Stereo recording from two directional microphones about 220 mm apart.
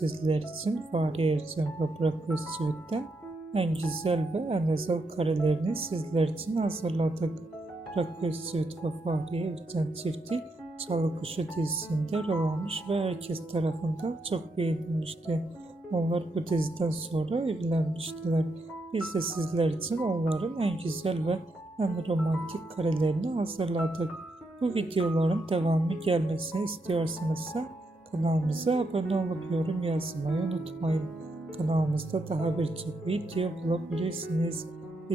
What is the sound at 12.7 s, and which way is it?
Speech, 25° right (ahead or behind).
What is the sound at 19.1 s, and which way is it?
Speech, 25° right (ahead or behind).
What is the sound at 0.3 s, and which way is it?
Speech, 25° right (ahead or behind).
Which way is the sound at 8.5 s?
25° right (ahead or behind).